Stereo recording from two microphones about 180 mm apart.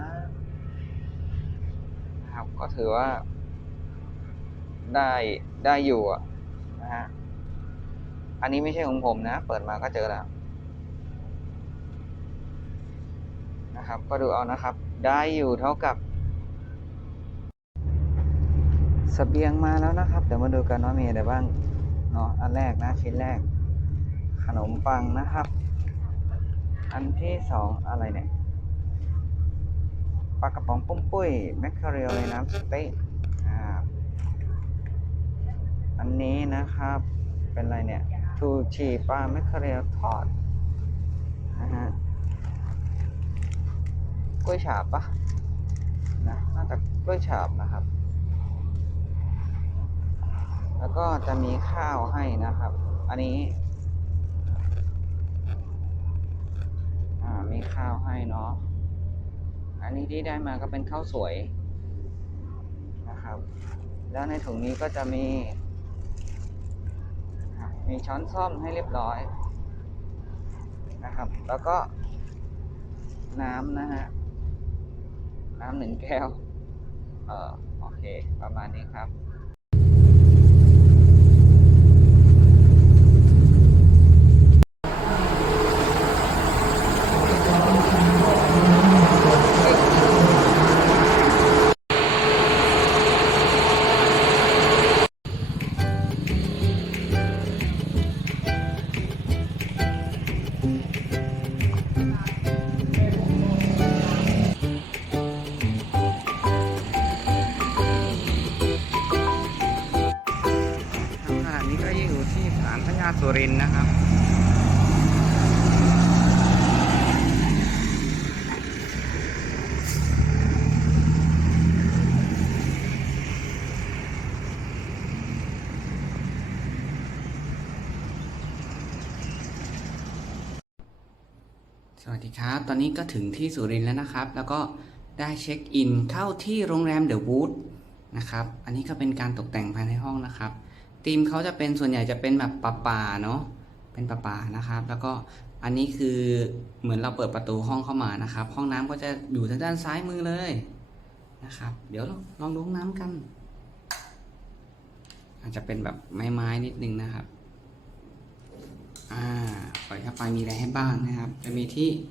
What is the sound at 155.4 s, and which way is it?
A man's voice, centre (ahead or behind).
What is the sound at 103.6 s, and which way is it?
Music, centre (ahead or behind).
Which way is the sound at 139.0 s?
Centre (ahead or behind).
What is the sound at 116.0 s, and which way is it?
Vehicle, 15° left (ahead or behind).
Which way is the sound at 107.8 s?
Centre (ahead or behind).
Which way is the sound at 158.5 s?
Centre (ahead or behind).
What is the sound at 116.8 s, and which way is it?
Vehicle, 35° left (ahead or behind).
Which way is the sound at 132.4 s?
Centre (ahead or behind).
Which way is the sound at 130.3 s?
Centre (ahead or behind).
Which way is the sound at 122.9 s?
Centre (ahead or behind).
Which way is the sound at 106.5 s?
Centre (ahead or behind).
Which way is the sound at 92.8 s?
Centre (ahead or behind).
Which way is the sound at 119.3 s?
45° left (ahead or behind).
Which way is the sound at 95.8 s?
Centre (ahead or behind).